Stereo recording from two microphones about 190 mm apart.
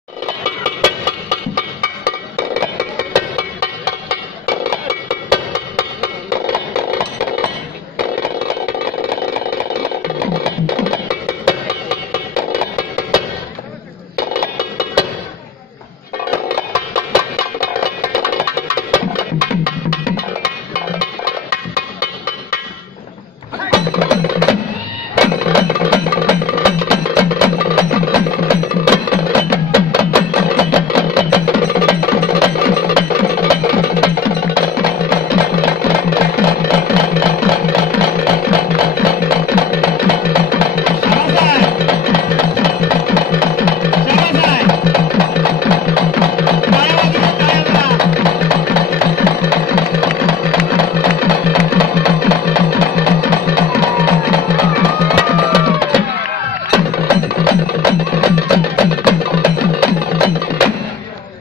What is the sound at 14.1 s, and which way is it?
Music, 55° left (ahead or behind).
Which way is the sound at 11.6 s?
55° left (ahead or behind).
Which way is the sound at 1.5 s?
55° left (ahead or behind).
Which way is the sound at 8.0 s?
55° left (ahead or behind).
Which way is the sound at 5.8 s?
55° left (ahead or behind).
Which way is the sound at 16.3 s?
55° left (ahead or behind).